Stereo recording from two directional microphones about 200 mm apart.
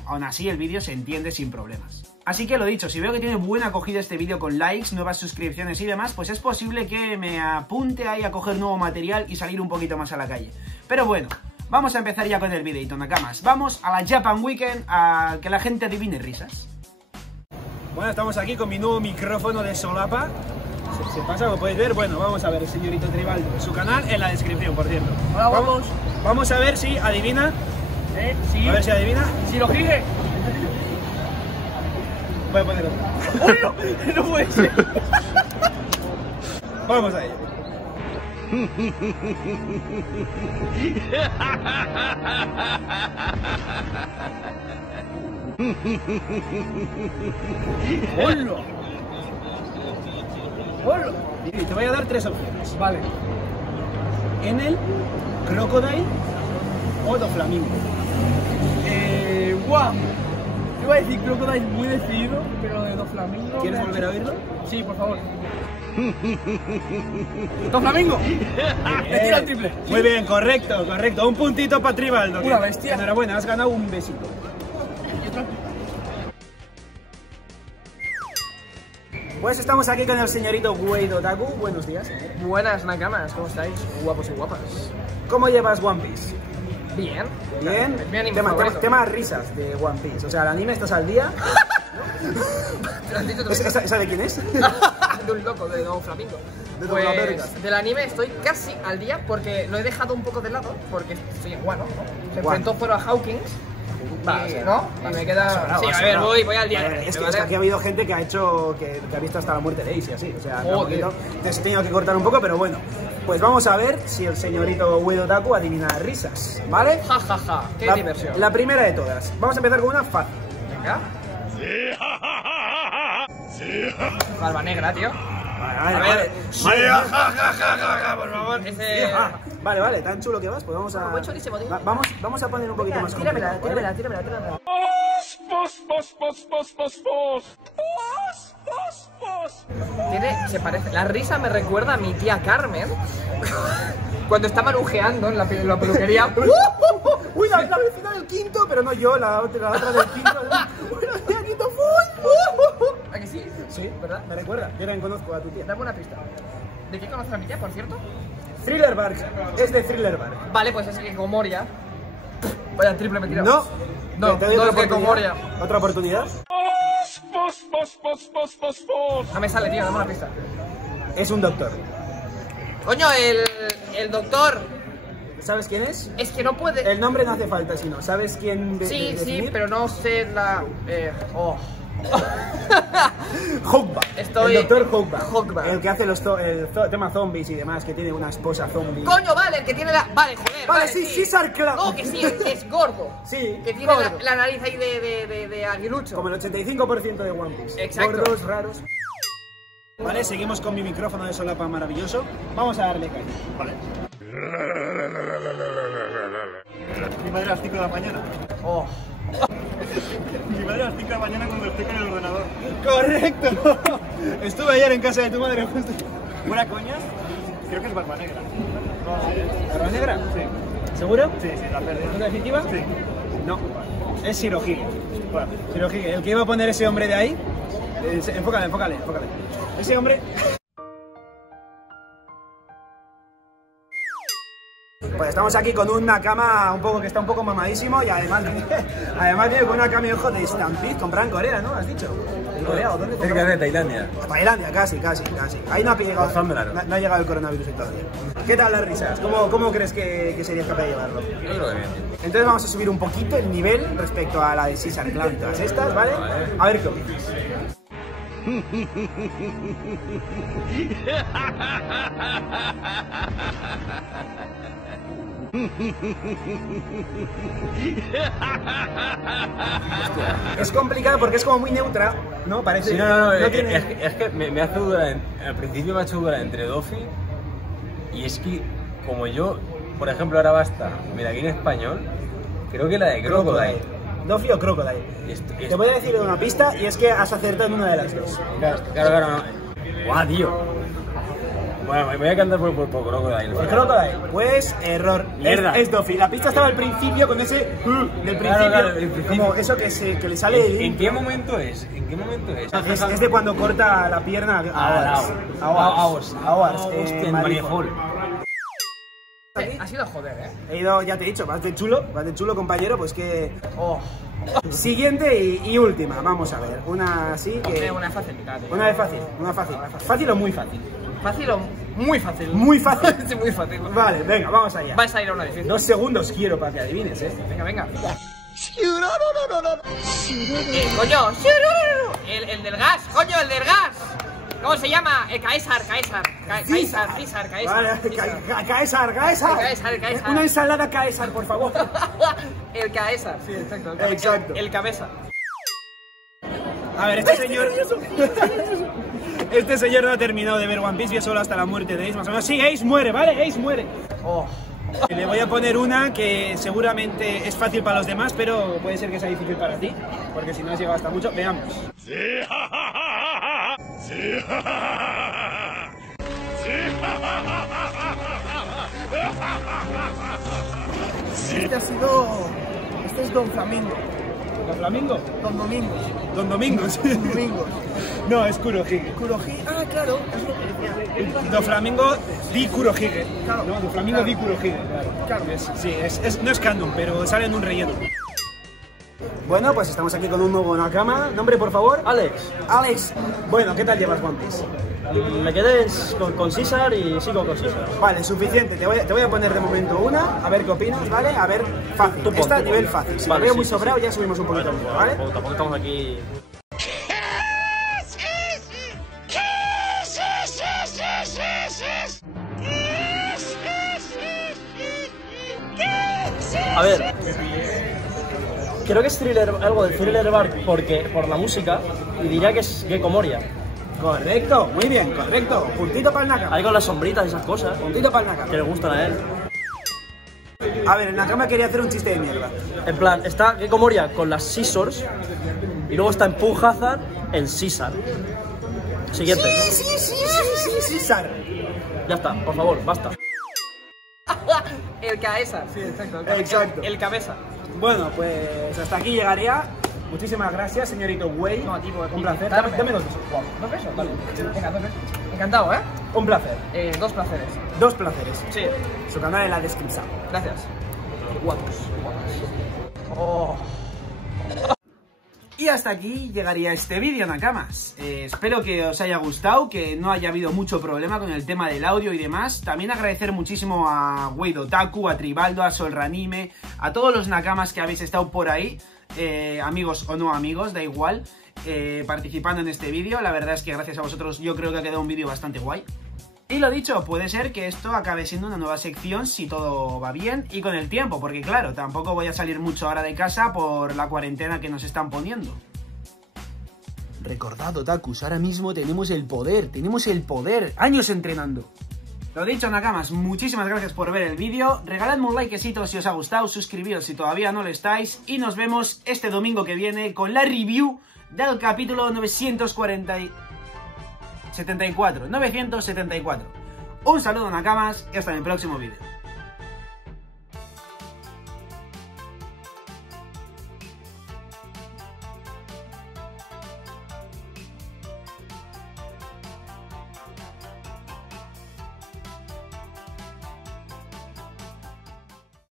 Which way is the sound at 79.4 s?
15° right (ahead or behind).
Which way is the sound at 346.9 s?
Centre (ahead or behind).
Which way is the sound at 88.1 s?
Centre (ahead or behind).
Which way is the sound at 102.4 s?
Centre (ahead or behind).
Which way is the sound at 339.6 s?
Centre (ahead or behind).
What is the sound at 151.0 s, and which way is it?
Snicker, 10° right (ahead or behind).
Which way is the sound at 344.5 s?
Centre (ahead or behind).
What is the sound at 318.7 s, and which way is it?
Speech, 10° right (ahead or behind).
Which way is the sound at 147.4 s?
10° right (ahead or behind).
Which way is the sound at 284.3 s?
15° right (ahead or behind).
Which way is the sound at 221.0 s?
Centre (ahead or behind).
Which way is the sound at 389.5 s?
15° right (ahead or behind).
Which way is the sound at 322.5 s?
15° right (ahead or behind).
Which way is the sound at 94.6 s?
Centre (ahead or behind).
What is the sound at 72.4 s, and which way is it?
A man's voice, 15° right (ahead or behind).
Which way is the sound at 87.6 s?
15° right (ahead or behind).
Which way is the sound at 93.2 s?
Centre (ahead or behind).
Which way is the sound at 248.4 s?
15° right (ahead or behind).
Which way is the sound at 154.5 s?
10° right (ahead or behind).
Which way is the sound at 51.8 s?
Centre (ahead or behind).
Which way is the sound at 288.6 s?
Centre (ahead or behind).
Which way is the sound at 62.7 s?
15° right (ahead or behind).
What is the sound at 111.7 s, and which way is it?
Speech, 15° right (ahead or behind).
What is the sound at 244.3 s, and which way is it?
A man's voice, 15° right (ahead or behind).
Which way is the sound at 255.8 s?
15° right (ahead or behind).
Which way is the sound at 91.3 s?
Centre (ahead or behind).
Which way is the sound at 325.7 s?
10° right (ahead or behind).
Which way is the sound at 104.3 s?
Centre (ahead or behind).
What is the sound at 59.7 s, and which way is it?
Speech, 10° right (ahead or behind).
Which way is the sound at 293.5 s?
15° right (ahead or behind).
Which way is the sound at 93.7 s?
15° right (ahead or behind).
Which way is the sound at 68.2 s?
Centre (ahead or behind).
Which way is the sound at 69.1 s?
10° right (ahead or behind).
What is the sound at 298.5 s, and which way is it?
A man's voice, centre (ahead or behind).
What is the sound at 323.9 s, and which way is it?
Speech, 15° right (ahead or behind).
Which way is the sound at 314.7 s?
10° right (ahead or behind).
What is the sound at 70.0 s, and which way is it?
A man's voice, centre (ahead or behind).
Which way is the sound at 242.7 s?
15° right (ahead or behind).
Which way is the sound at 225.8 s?
5° left (ahead or behind).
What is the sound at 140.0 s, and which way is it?
Speech, centre (ahead or behind).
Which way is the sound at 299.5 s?
15° right (ahead or behind).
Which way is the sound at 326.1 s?
10° right (ahead or behind).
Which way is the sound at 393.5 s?
15° right (ahead or behind).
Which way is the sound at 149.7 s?
Centre (ahead or behind).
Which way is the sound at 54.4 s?
Centre (ahead or behind).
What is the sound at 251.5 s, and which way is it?
A man's voice, centre (ahead or behind).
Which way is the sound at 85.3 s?
15° right (ahead or behind).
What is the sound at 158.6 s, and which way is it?
A man's voice, 15° right (ahead or behind).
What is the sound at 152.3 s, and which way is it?
Snicker, centre (ahead or behind).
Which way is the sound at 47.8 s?
Centre (ahead or behind).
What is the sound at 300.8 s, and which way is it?
A man's voice, centre (ahead or behind).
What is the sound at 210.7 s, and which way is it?
Speech, 10° right (ahead or behind).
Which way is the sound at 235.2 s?
15° right (ahead or behind).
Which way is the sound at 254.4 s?
15° right (ahead or behind).